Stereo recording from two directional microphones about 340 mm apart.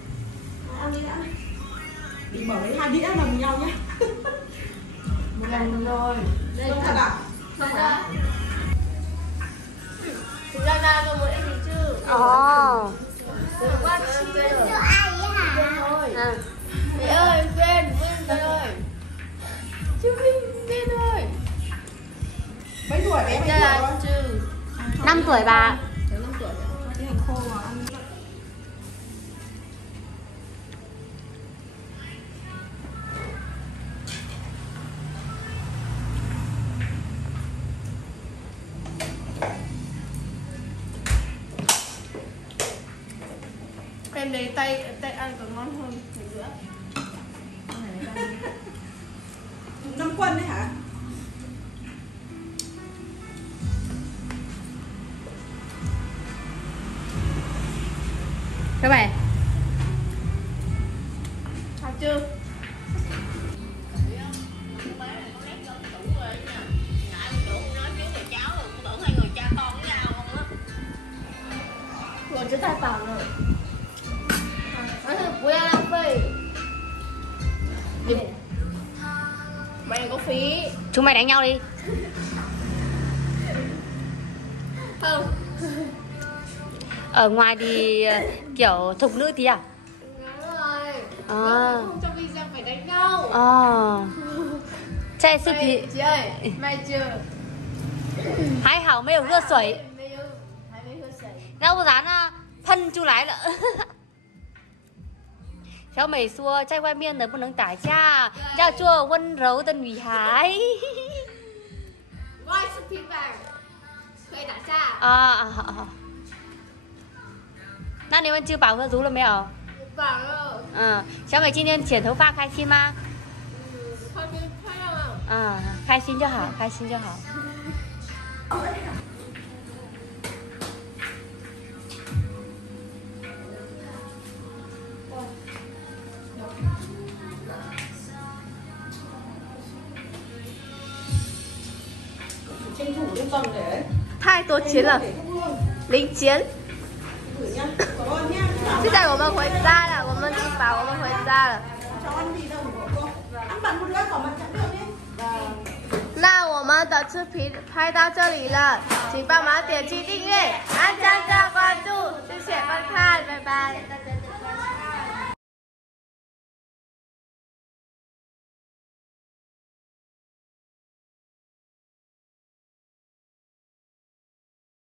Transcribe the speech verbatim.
Ăn đi đã. Mình mở lấy hai đĩa đồng nhau nhá. Một lần rồi. Đây không thật à? Thật à? Thực ra ra tôi muốn ăn gì chứ? Ồ. Quá chi. Cho ai vậy hả? À. Mẹ ơi, quên, quên mẹ ơi. Chứ Vinh, quên ơi. Mấy tuổi bé, mấy tuổi thôi? năm tuổi bà. năm tuổi cho cái hành khô mà ăn. Em lấy tay tay ăn còn ngon hơn một bữa. Năm quân đấy hả? Các bạn học chưa? Rồi chứ太饱rồi. Mày có phí. Chúng mày đánh nhau đi. Không. Ở ngoài thì kiểu thục nữ tí à? Đúng rồi. À. Không cho video phải đánh nhau. À. Chạy sức thì chị ơi, mày chưa? Hãy hảo mấy hứa sủi. Đâu dán phân chú lái nữa. Cháu mày xua trai quay miên tới một nâng tải cha. Chào chùa quân rấu tân ủy hái. Gọi sức phim vàng. Khơi tả cha. À à à. Nào nếu anh chưa bảo rú là mẹ à? Bảo rồi. À, cháu mày chi nên triển thấu pha khai xin mà. Ừ, khai xin khai đâu à? À, khai xin cho hảo, khai xin cho hảo. Tranh thủ lên tầng để hai tô chiến à? Lính chiến.现在我们回家了，我们吃饱，我们回家了。那我们的视频拍到这里了，请帮忙点击订阅、按赞加关注，谢谢观看，拜拜。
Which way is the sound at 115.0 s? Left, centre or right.
Centre.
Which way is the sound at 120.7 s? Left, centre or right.
Centre.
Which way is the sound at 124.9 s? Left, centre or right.
Centre.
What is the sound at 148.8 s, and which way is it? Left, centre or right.
Speech, centre.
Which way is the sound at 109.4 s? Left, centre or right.
Centre.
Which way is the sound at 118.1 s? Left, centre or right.
Centre.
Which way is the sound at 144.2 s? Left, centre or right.
Centre.